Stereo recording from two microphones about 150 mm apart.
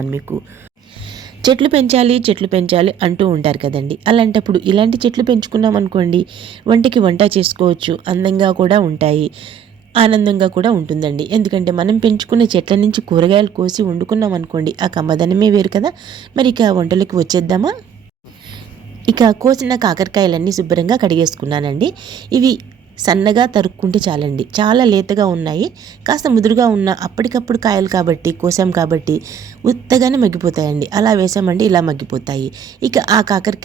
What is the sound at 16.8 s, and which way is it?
Speech, 25° right (ahead or behind).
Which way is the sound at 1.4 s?
30° right (ahead or behind).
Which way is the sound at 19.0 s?
25° right (ahead or behind).